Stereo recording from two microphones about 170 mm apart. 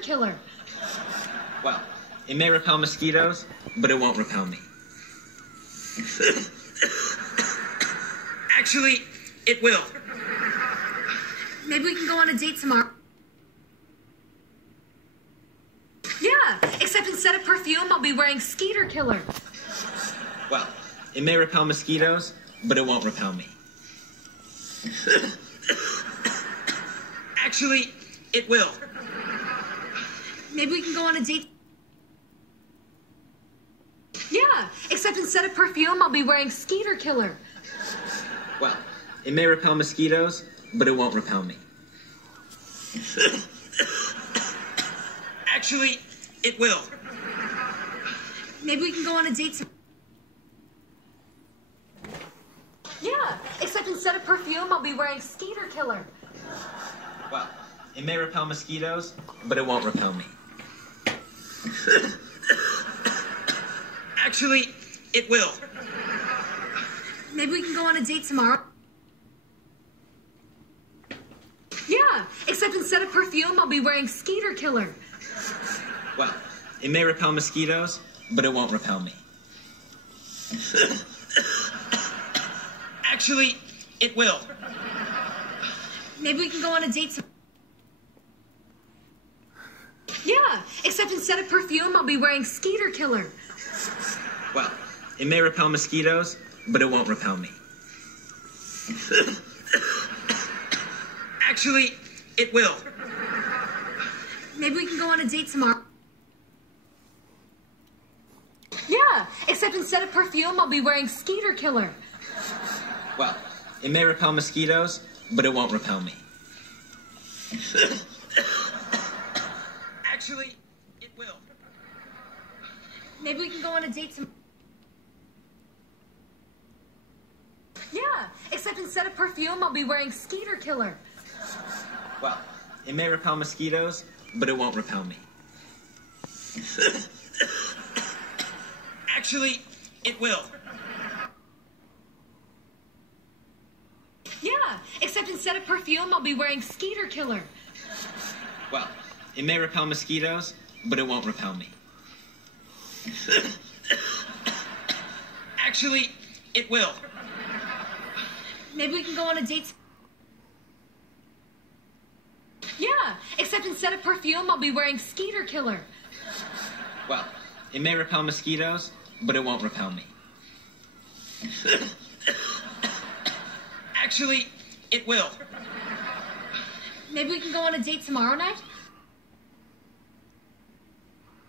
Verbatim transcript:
killer. Well, it may repel mosquitoes, but it won't repel me. Actually, it will. Maybe we can go on a date tomorrow. Yeah, except instead of perfume, I'll be wearing Skeeter Killer. Well, it may repel mosquitoes, but it won't repel me. Actually, it will. Maybe we can go on a date. Yeah, except instead of perfume, I'll be wearing Skeeter Killer. Well, it may repel mosquitoes, but it won't repel me. Actually, it will. Maybe we can go on a date. Yeah, except instead of perfume, I'll be wearing Skeeter Killer. Well, it may repel mosquitoes, but it won't repel me. Actually, it will. Maybe we can go on a date tomorrow. Yeah, except instead of perfume, I'll be wearing Skeeter Killer. Well, it may repel mosquitoes, but it won't repel me. Actually, it will. Maybe we can go on a date tomorrow. Yeah, except instead of perfume, I'll be wearing Skeeter Killer. Well, it may repel mosquitoes, but it won't repel me. Actually, it will. Maybe we can go on a date tomorrow. Yeah, except instead of perfume, I'll be wearing Skeeter Killer. Well, it may repel mosquitoes, but it won't repel me. Actually, it will. Maybe we can go on a date tomorrow. Yeah, except instead of perfume, I'll be wearing Skeeter Killer. Well, it may repel mosquitoes, but it won't repel me. Actually, it will. Yeah, except instead of perfume, I'll be wearing Skeeter Killer. Well, it may repel mosquitoes, but it won't repel me. Actually, it will. Maybe we can go on a date. Yeah, except instead of perfume, I'll be wearing Skeeter Killer. Well, it may repel mosquitoes, but it won't repel me. Actually, it will. Maybe we can go on a date tomorrow night?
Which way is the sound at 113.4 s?
30° right (ahead or behind).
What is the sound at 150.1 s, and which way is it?
Speech, 40° right (ahead or behind).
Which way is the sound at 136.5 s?
55° right (ahead or behind).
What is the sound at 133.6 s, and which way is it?
Speech, 45° right (ahead or behind).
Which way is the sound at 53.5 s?
25° right (ahead or behind).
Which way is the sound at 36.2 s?
55° left (ahead or behind).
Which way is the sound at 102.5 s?
70° right (ahead or behind).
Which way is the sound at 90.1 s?
45° right (ahead or behind).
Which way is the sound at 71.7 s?
60° right (ahead or behind).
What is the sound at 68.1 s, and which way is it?
A woman's voice, 65° right (ahead or behind).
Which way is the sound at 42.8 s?
50° right (ahead or behind).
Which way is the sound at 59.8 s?
30° right (ahead or behind).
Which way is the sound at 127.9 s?
15° right (ahead or behind).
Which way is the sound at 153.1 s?
35° right (ahead or behind).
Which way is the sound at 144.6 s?
35° right (ahead or behind).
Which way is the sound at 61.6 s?
55° right (ahead or behind).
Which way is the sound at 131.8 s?
25° right (ahead or behind).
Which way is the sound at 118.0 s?
30° right (ahead or behind).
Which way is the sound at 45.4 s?
50° right (ahead or behind).